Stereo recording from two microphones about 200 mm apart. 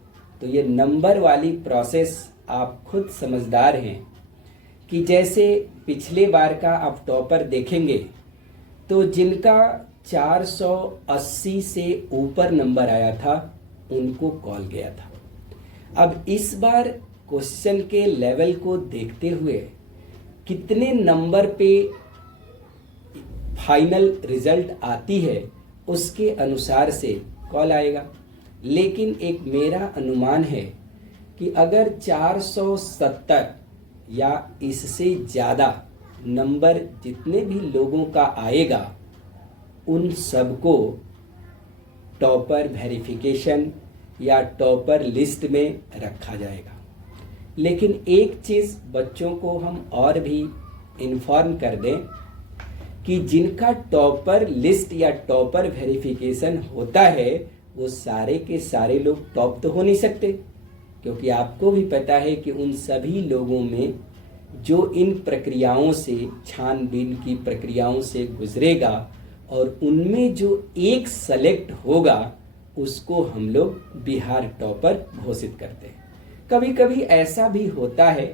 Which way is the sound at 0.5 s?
35° right (ahead or behind).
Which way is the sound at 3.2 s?
35° right (ahead or behind).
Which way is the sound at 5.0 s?
35° right (ahead or behind).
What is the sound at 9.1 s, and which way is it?
Speech, 35° right (ahead or behind).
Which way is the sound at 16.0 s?
35° right (ahead or behind).